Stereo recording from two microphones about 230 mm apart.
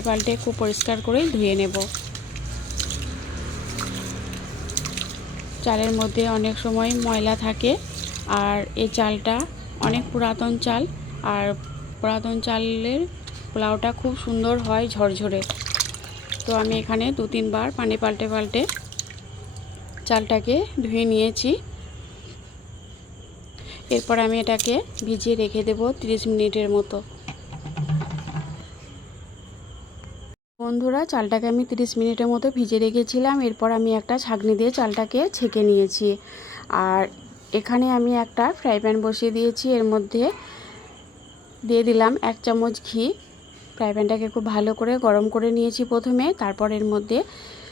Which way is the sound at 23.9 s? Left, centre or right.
Left.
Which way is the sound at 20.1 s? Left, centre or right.
Left.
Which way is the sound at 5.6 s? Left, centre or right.
Left.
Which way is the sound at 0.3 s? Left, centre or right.
Left.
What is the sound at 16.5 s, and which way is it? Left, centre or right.
Speech, left.